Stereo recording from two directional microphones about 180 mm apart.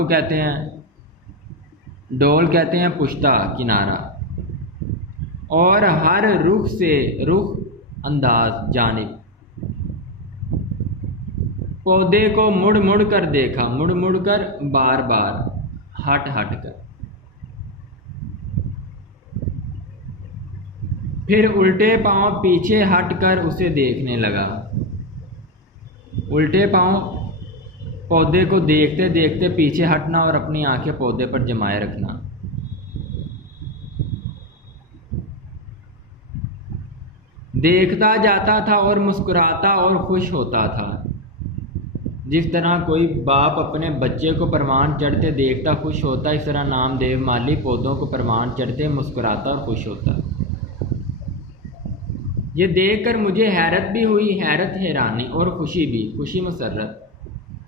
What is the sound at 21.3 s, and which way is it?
A man's voice, 55° right (ahead or behind).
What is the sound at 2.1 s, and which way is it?
A man's voice, 55° right (ahead or behind).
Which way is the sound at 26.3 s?
60° right (ahead or behind).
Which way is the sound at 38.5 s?
50° right (ahead or behind).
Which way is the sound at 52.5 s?
50° right (ahead or behind).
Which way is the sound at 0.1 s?
55° right (ahead or behind).